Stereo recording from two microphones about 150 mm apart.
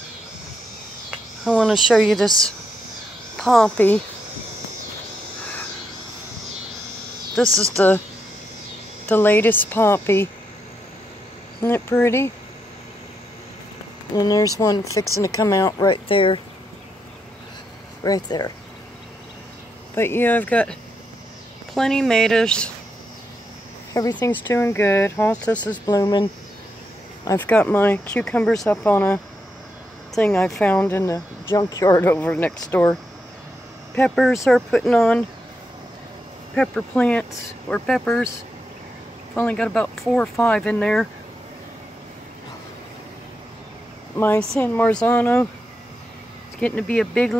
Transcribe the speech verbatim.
I want to show you this poppy. This is the the latest poppy. Isn't it pretty? And there's one fixing to come out right there. Right there. But yeah, I've got plenty maters. Everything's doing good. Hostas is blooming. I've got my cucumbers up on a thing I found in the junkyard over next door. Peppers are putting on pepper plants or peppers. I've only got about four or five in there. My San Marzano is getting to be a big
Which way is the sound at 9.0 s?
15° left (ahead or behind).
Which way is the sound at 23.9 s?
25° left (ahead or behind).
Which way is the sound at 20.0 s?
15° left (ahead or behind).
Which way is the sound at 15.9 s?
35° left (ahead or behind).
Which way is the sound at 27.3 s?
10° left (ahead or behind).